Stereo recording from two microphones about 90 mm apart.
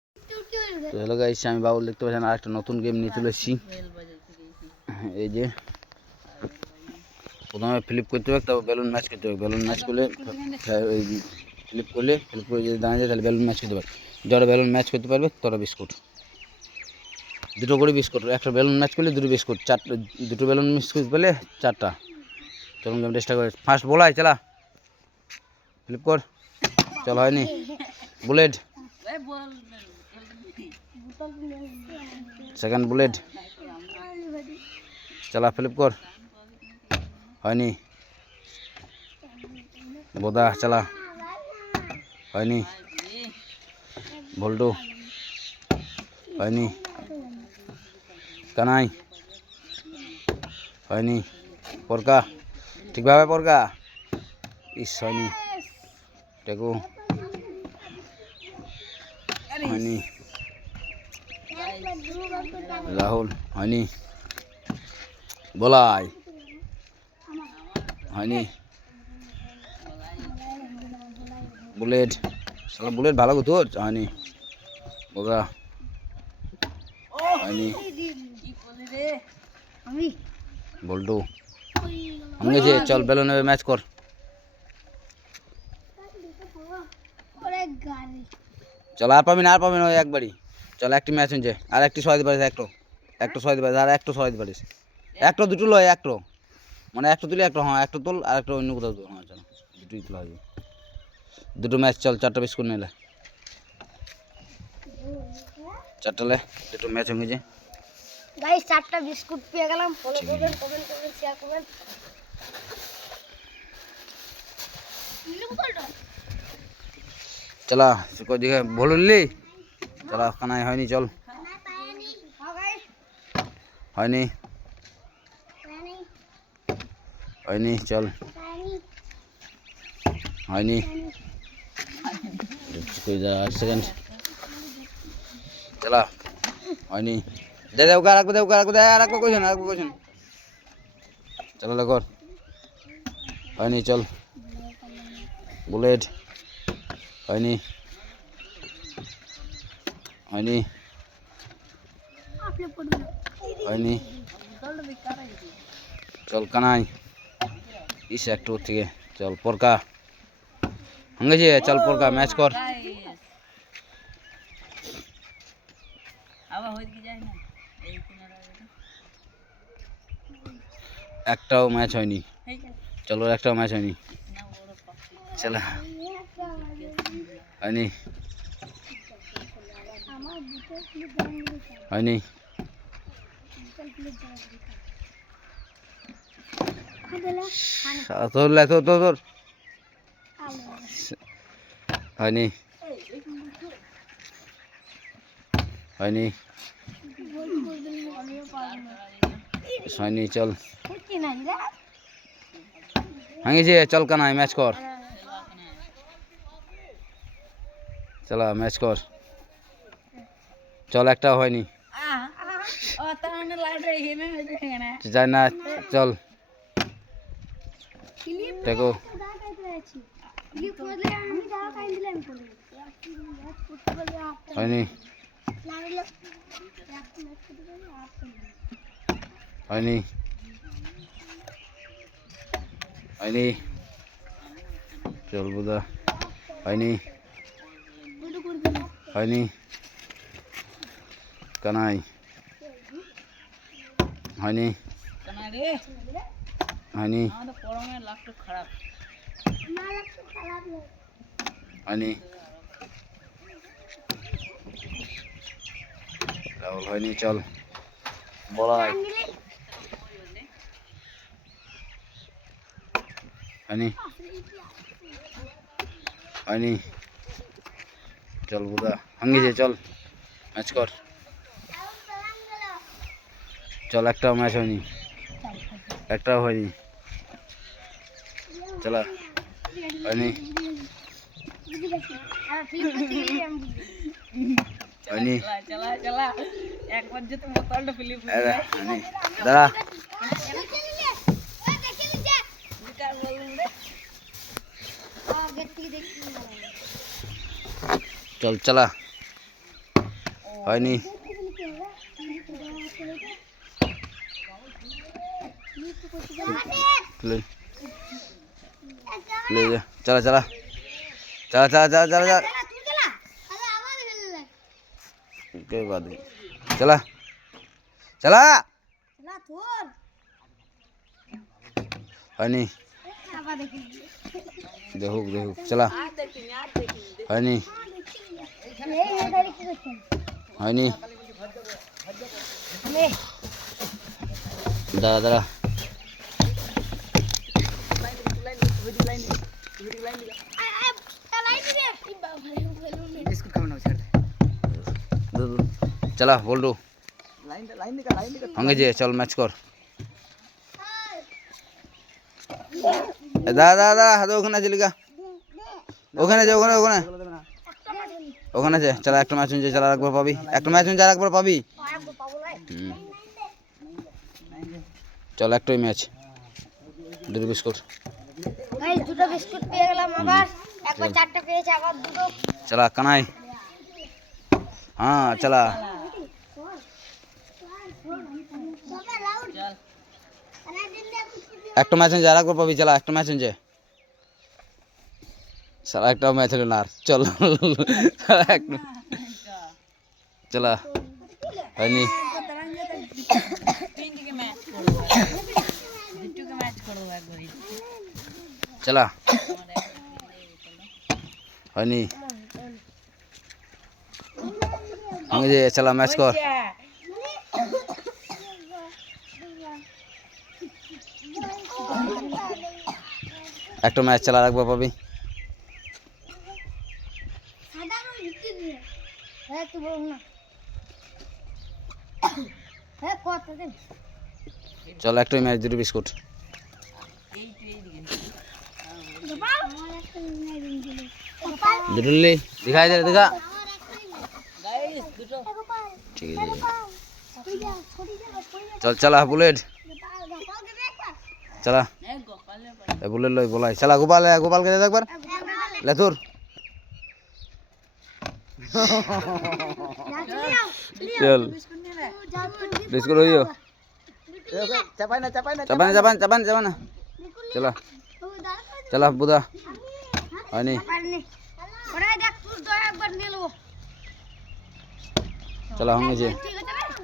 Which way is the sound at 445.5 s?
30° right (ahead or behind).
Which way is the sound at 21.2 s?
40° right (ahead or behind).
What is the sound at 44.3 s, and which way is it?
Speech, 45° right (ahead or behind).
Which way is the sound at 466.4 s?
10° right (ahead or behind).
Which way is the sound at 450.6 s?
25° right (ahead or behind).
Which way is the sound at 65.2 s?
45° right (ahead or behind).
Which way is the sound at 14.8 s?
90° right.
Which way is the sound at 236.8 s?
45° right (ahead or behind).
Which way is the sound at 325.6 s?
45° right (ahead or behind).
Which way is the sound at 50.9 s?
40° right (ahead or behind).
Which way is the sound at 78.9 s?
35° right (ahead or behind).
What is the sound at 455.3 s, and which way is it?
Speech, 35° right (ahead or behind).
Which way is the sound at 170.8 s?
45° right (ahead or behind).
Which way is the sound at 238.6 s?
20° right (ahead or behind).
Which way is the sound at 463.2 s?
20° right (ahead or behind).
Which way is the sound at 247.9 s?
70° right (ahead or behind).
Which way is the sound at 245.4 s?
90° right.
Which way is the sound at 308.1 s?
30° right (ahead or behind).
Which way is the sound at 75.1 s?
35° right (ahead or behind).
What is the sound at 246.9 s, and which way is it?
Speech, 40° right (ahead or behind).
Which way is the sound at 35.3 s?
35° right (ahead or behind).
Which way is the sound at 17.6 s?
50° right (ahead or behind).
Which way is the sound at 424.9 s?
40° right (ahead or behind).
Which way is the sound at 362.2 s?
40° right (ahead or behind).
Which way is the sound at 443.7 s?
40° right (ahead or behind).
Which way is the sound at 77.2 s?
25° right (ahead or behind).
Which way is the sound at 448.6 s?
40° right (ahead or behind).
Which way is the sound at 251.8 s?
35° right (ahead or behind).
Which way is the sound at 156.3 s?
35° right (ahead or behind).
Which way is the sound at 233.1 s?
35° right (ahead or behind).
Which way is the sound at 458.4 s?
25° right (ahead or behind).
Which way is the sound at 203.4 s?
30° right (ahead or behind).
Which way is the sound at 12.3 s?
55° right (ahead or behind).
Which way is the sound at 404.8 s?
40° right (ahead or behind).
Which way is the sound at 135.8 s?
35° right (ahead or behind).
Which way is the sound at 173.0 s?
60° right (ahead or behind).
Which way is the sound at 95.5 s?
60° right (ahead or behind).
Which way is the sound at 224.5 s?
35° right (ahead or behind).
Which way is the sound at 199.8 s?
40° right (ahead or behind).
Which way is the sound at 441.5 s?
35° right (ahead or behind).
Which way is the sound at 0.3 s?
85° right.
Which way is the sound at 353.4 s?
40° right (ahead or behind).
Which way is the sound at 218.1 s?
50° right (ahead or behind).